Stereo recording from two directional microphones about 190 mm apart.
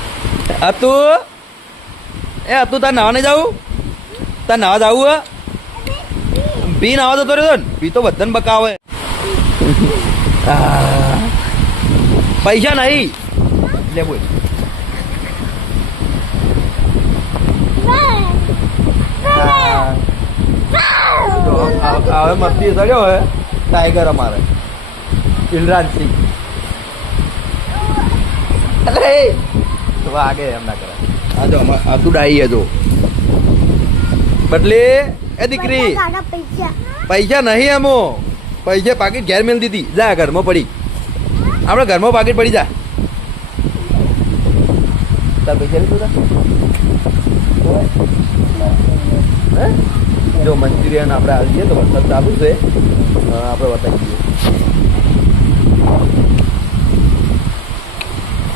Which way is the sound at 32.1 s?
10° right (ahead or behind).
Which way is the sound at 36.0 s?
15° left (ahead or behind).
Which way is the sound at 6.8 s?
Centre (ahead or behind).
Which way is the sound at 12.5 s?
Centre (ahead or behind).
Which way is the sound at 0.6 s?
5° left (ahead or behind).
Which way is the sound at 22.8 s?
10° right (ahead or behind).